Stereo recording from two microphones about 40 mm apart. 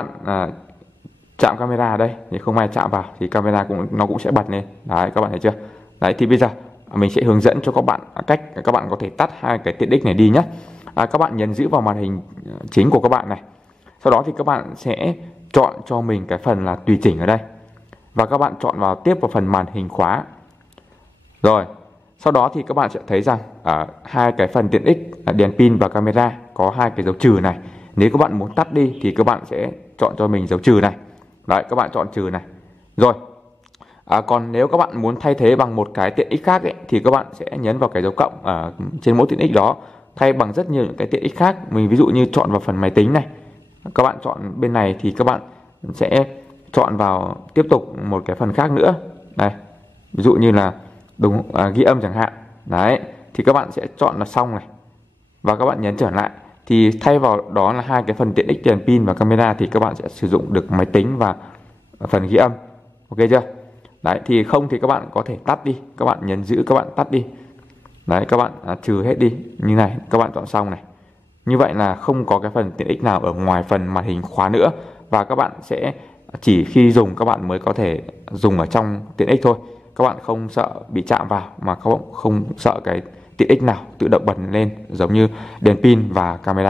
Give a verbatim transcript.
à, chạm camera ở đây thì không ai chạm vào thì camera cũng nó cũng sẽ bật lên. Đấy, các bạn thấy chưa? Đấy, thì bây giờ mình sẽ hướng dẫn cho các bạn cách các bạn có thể tắt hai cái tiện ích này đi nhé. À, các bạn nhấn giữ vào màn hình chính của các bạn này. Sau đó thì các bạn sẽ chọn cho mình cái phần là tùy chỉnh ở đây. Và các bạn chọn vào tiếp vào phần màn hình khóa. Rồi, sau đó thì các bạn sẽ thấy rằng ở hai cái phần tiện ích là đèn pin và camera có hai cái dấu trừ này. Nếu các bạn muốn tắt đi thì các bạn sẽ chọn cho mình dấu trừ này. Đấy, các bạn chọn trừ này. Rồi, à, còn nếu các bạn muốn thay thế bằng một cái tiện ích khác ấy, thì các bạn sẽ nhấn vào cái dấu cộng ở trên mỗi tiện ích đó, thay bằng rất nhiều những cái tiện ích khác. Mình ví dụ như chọn vào phần máy tính này, các bạn chọn bên này thì các bạn sẽ chọn vào tiếp tục một cái phần khác nữa. Đây, ví dụ như là đúng à, ghi âm chẳng hạn. Đấy, thì các bạn sẽ chọn là xong này và các bạn nhấn trở lại. Thì thay vào đó là hai cái phần tiện ích đèn pin và camera thì các bạn sẽ sử dụng được máy tính và phần ghi âm. Ok chưa? Đấy, thì không thì các bạn có thể tắt đi, các bạn nhấn giữ, các bạn tắt đi. Đấy, các bạn à, trừ hết đi như này, các bạn chọn xong này. Như vậy là không có cái phần tiện ích nào ở ngoài phần màn hình khóa nữa. Và các bạn sẽ chỉ khi dùng các bạn mới có thể dùng ở trong tiện ích thôi. Các bạn không sợ bị chạm vào mà các bạn không sợ cái tiện ích nào tự động bật lên giống như đèn pin và camera.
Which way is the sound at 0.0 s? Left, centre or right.
Left.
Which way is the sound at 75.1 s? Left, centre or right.
Left.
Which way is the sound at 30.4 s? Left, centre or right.
Centre.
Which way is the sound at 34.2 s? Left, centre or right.
Centre.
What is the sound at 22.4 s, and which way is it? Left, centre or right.
Speech, centre.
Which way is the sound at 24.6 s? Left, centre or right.
Centre.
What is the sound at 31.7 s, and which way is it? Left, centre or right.
Speech, left.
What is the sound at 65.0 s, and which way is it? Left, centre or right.
A man's voice, left.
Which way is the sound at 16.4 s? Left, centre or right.
Left.